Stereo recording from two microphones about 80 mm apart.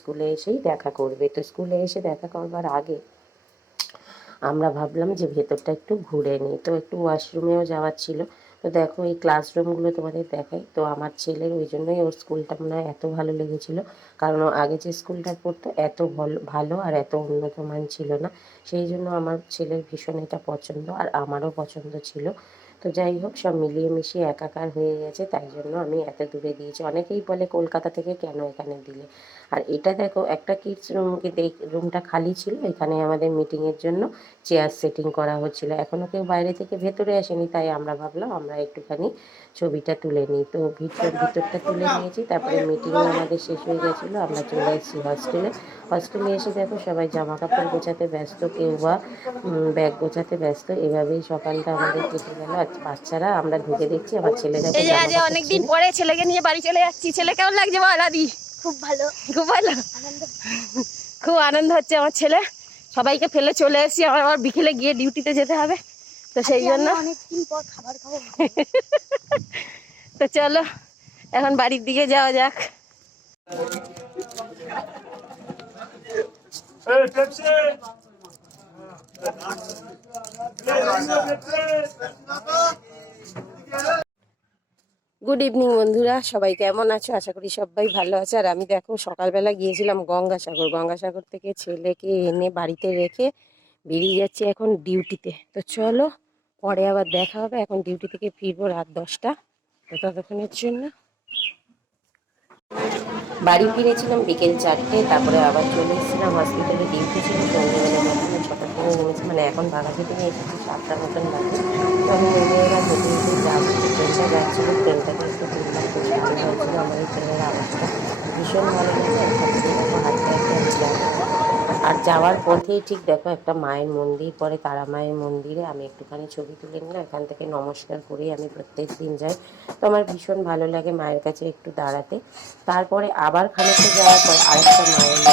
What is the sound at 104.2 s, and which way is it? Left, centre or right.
A woman's voice, right.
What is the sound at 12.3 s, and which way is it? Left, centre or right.
Speech, centre.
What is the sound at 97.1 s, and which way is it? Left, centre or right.
Speech, centre.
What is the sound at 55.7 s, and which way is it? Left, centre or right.
A woman's voice, centre.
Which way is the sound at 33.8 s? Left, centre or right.
Left.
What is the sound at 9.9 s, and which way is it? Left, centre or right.
Speech, centre.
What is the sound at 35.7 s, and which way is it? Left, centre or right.
Speech, centre.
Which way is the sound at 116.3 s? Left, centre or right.
Right.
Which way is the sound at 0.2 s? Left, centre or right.
Right.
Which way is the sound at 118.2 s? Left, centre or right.
Left.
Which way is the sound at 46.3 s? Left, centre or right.
Centre.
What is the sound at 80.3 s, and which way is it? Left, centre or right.
A man's voice, left.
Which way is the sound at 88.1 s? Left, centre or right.
Centre.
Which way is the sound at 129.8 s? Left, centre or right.
Right.